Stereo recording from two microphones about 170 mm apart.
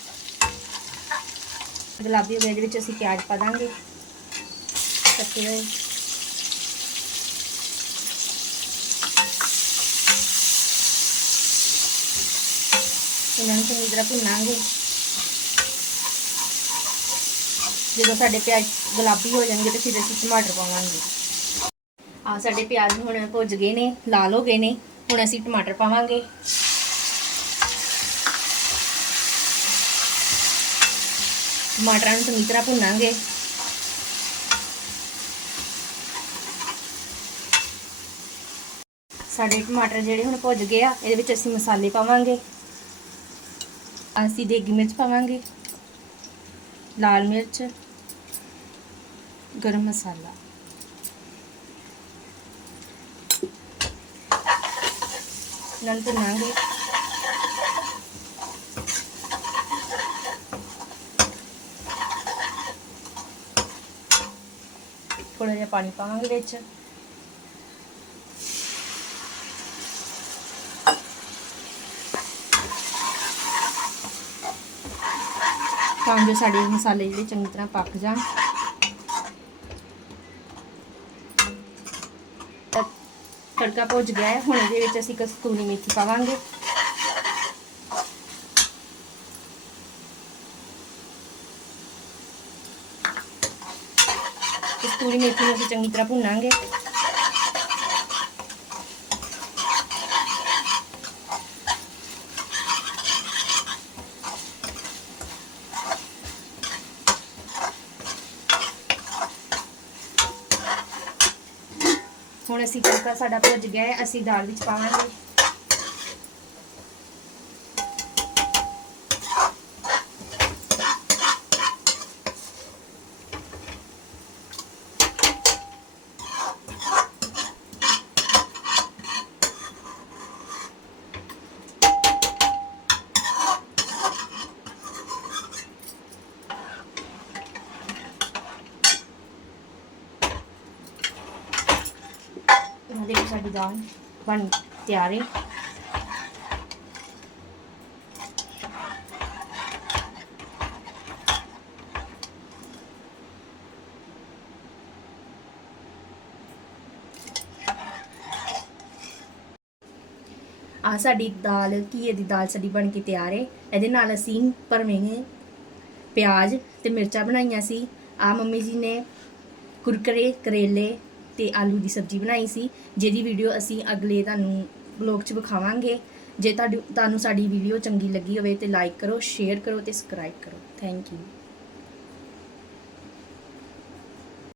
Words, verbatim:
ਗੁਲਾਬੀ ਹੋ ਗਏ, ਇਹਦੇ ਵਿੱਚ ਅਸੀਂ ਪਿਆਜ਼ ਪਾ ਦਾਂਗੇ ਕੱਟੇ ਹੋਏ। ਇਹਨਾਂ ਨੂੰ ਚੰਗੀ ਤਰ੍ਹਾਂ ਭੁੰਨਾਂਗੇ। ਜਦੋਂ ਸਾਡੇ ਪਿਆਜ਼ ਗੁਲਾਬੀ ਹੋ ਜਾਣਗੇ ਤੇ ਫਿਰ ਅਸੀਂ ਟਮਾਟਰ ਪਾਵਾਂਗੇ। ਆ ਸਾਡੇ ਪਿਆਜ਼ ਹੁਣ ਭੁੱਜ ਗਏ ਨੇ, ਲਾਲ ਹੋ ਗਏ ਨੇ। ਹੁਣ ਅਸੀਂ ਟਮਾਟਰ ਪਾਵਾਂਗੇ। ਟਮਾਟਰਾਂ ਨੂੰ ਚੰਗੀ ਤਰ੍ਹਾਂ ਭੁੰਨਾਂਗੇ। ਸਾਡੇ ਟਮਾਟਰ ਜਿਹੜੇ ਹੁਣ ਭੁੱਜ ਗਏ ਆ, ਇਹਦੇ ਵਿੱਚ ਅਸੀਂ ਮਸਾਲੇ ਪਾਵਾਂਗੇ। ਅਸੀਂ ਦੇਗੀ ਮਿਰਚ ਪਾਵਾਂਗੇ, लाल मिर्च, गरम मसाला, नल भुनांगे। थोड़ा जिहा पानी पावांगे विच। ਤਾਂ ਜੋ ਸਾਡੇ ਮਸਾਲੇ ਜਿਹੜੇ ਚੰਗੀ ਤਰ੍ਹਾਂ ਪੱਕ ਜਾਣ। ਤੜਕਾ ਭੁੱਜ ਗਿਆ ਹੈ। ਹੁਣ ਇਹਦੇ ਵਿੱਚ ਅਸੀਂ ਕਸਤੂਰੀ ਮੇਥੀ ਪਾਵਾਂਗੇ। ਕਸਤੂਰੀ ਮੇਥੀ ਨੂੰ ਅਸੀਂ ਚੰਗੀ ਤਰ੍ਹਾਂ ਭੁੰਨਾਂਗੇ। ਹੁਣ ਅਸੀਂ ਤੜਕਾ ਸਾਡਾ ਭੁੱਜ ਗਿਆ ਹੈ। ਅਸੀਂ ਦਾਲ ਵਿੱਚ ਪਾਵਾਂਗੇ। देखो साड़ी दाल बन तैयार है। आ साड़ी दाल घीए दी दाल साड़ी बन के तैयार है। ਇਹਦੇ ਨਾਲ ਅਸੀਂ ਭਰਵੇਂ ਪਿਆਜ਼ ਤੇ ਮਿਰਚਾਂ ਬਣਾਈਆਂ ਸੀ। आ मम्मी जी ने कुरकरे करेले ਤੇ ਆਲੂ ਦੀ ਸਬਜ਼ੀ ਬਣਾਈ ਸੀ, ਜਿਹਦੀ ਵੀਡੀਓ ਅਸੀਂ ਅਗਲੇ ਤੁਹਾਨੂੰ ਵਲੌਗ 'ਚ ਵਿਖਾਵਾਂਗੇ। ਜੇ ਤੁਹਾਨੂੰ ਸਾਡੀ ਵੀਡੀਓ ਚੰਗੀ ਲੱਗੀ ਹੋਵੇ ਤੇ ਲਾਈਕ ਕਰੋ, ਸ਼ੇਅਰ ਕਰੋ ਤੇ ਸਬਸਕ੍ਰਾਈਬ ਕਰੋ। Thank you.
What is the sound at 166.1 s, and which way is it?
A woman's voice, 45° right (ahead or behind).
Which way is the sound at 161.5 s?
50° right (ahead or behind).